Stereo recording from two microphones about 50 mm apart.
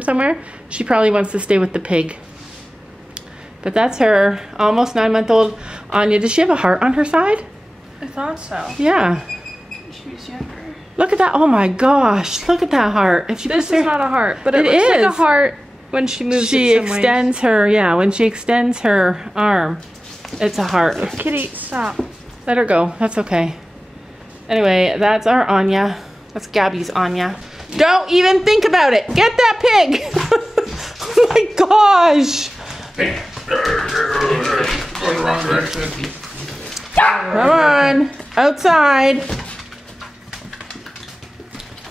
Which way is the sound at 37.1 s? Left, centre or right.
Centre.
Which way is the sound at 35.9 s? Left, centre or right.
Centre.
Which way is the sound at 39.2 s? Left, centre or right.
Centre.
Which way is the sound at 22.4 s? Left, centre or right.
Right.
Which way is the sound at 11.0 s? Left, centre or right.
Right.